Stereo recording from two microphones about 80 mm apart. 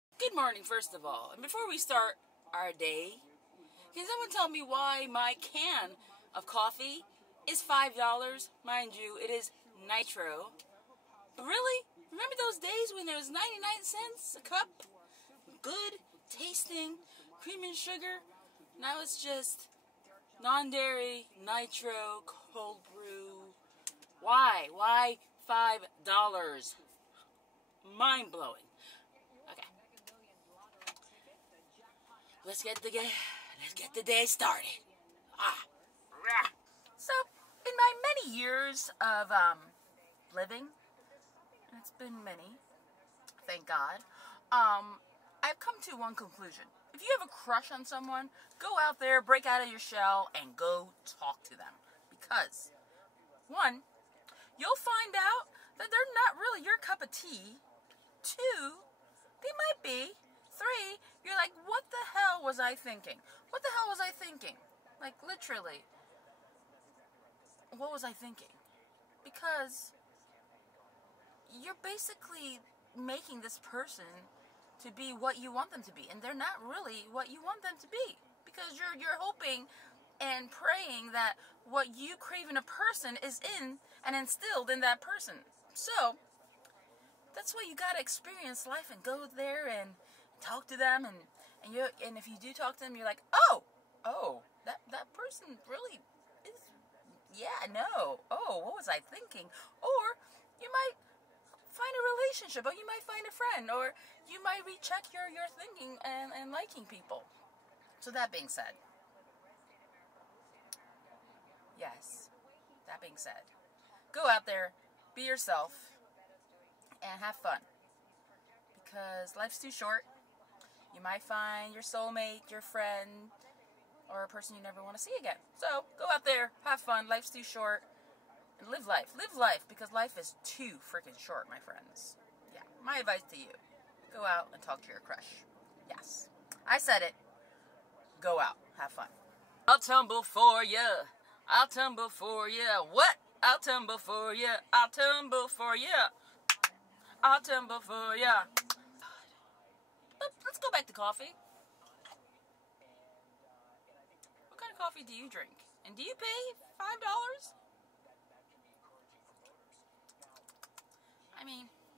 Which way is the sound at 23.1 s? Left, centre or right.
Centre.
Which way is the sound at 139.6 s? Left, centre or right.
Centre.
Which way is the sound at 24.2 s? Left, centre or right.
Centre.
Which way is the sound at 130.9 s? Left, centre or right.
Centre.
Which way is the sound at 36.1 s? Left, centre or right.
Centre.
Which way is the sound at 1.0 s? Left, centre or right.
Centre.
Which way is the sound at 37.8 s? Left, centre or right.
Centre.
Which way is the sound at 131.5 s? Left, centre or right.
Left.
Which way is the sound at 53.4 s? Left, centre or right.
Centre.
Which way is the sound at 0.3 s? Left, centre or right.
Centre.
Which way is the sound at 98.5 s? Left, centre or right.
Left.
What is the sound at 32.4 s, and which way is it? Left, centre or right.
Speech, centre.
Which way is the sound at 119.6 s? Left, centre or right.
Left.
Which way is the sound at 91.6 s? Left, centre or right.
Centre.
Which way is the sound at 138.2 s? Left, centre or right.
Centre.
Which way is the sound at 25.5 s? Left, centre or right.
Centre.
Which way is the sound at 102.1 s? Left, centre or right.
Centre.